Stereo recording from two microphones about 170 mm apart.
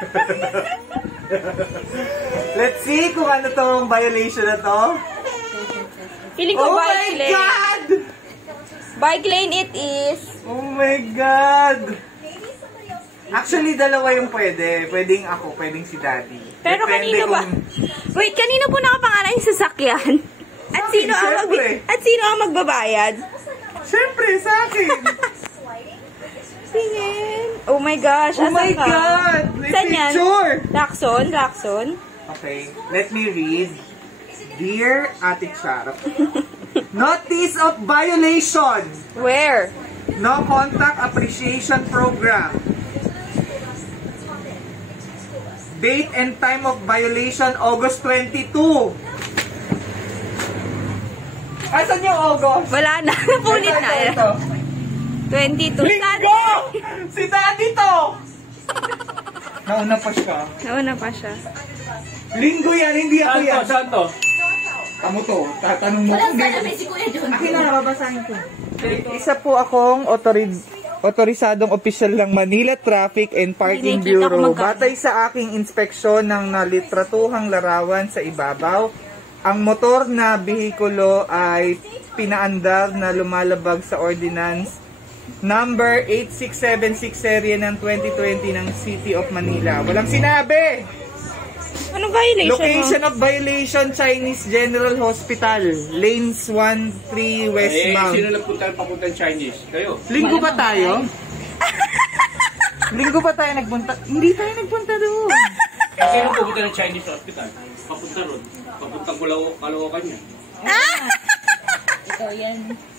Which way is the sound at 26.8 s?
Centre (ahead or behind).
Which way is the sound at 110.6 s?
Centre (ahead or behind).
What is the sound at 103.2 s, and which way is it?
Speech, 15° left (ahead or behind).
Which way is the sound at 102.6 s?
10° right (ahead or behind).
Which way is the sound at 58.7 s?
Centre (ahead or behind).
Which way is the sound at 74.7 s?
15° right (ahead or behind).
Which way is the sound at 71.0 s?
40° right (ahead or behind).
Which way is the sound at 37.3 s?
20° left (ahead or behind).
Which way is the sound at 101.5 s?
Centre (ahead or behind).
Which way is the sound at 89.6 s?
Centre (ahead or behind).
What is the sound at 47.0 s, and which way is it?
Speech, 20° left (ahead or behind).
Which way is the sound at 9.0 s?
Centre (ahead or behind).